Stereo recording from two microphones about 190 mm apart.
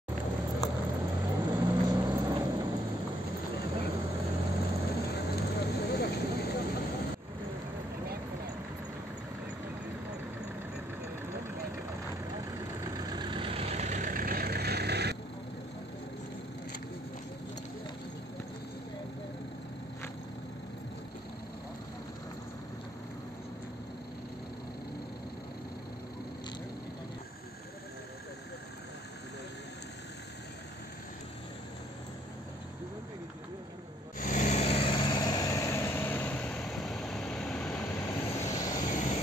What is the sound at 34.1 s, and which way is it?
Vehicle, 40° left (ahead or behind).